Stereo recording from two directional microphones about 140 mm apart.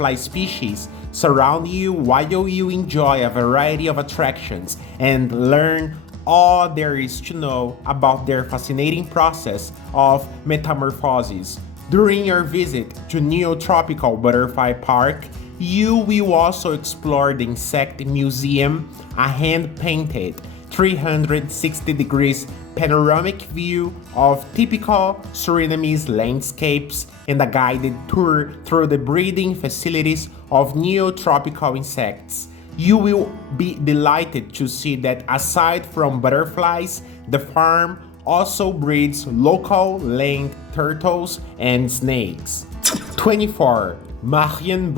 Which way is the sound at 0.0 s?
45° left (ahead or behind).